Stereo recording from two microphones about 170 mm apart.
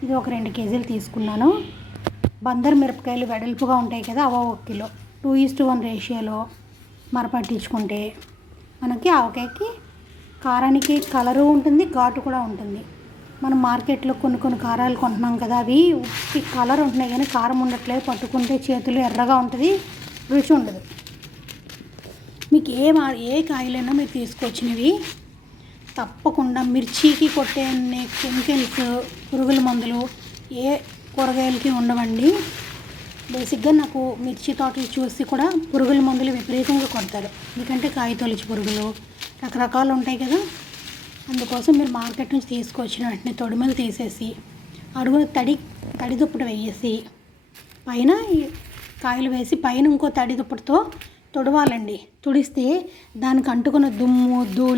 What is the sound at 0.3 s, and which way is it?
Speech, 5° right (ahead or behind).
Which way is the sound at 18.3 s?
Centre (ahead or behind).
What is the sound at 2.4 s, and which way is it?
A woman's voice, 10° right (ahead or behind).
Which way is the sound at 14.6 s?
10° right (ahead or behind).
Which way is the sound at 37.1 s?
Centre (ahead or behind).